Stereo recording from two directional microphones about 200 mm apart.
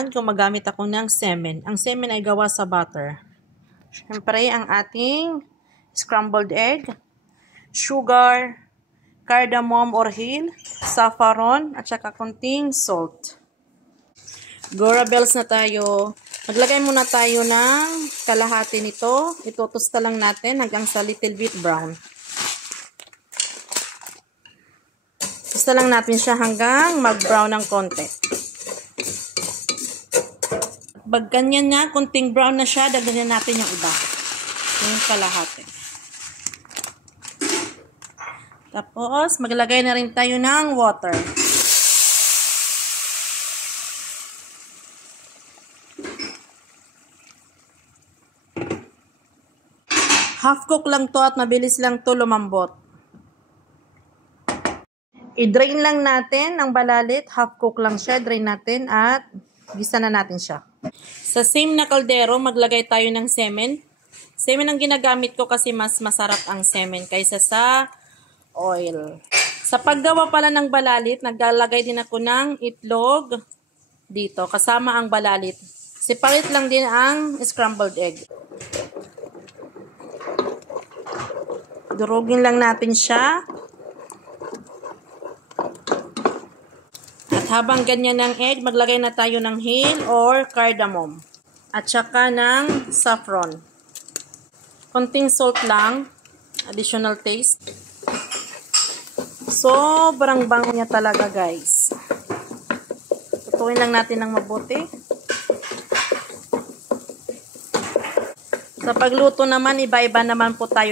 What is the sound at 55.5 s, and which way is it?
A woman's voice, 20° right (ahead or behind).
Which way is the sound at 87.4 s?
25° right (ahead or behind).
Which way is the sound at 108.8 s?
10° right (ahead or behind).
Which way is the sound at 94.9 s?
15° right (ahead or behind).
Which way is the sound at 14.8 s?
25° right (ahead or behind).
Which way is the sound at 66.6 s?
25° right (ahead or behind).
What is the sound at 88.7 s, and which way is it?
Speech, 25° right (ahead or behind).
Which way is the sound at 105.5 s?
35° left (ahead or behind).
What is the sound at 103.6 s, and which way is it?
Speech, 10° right (ahead or behind).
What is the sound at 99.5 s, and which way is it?
Speech, 10° right (ahead or behind).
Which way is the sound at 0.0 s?
20° right (ahead or behind).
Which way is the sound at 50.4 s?
20° right (ahead or behind).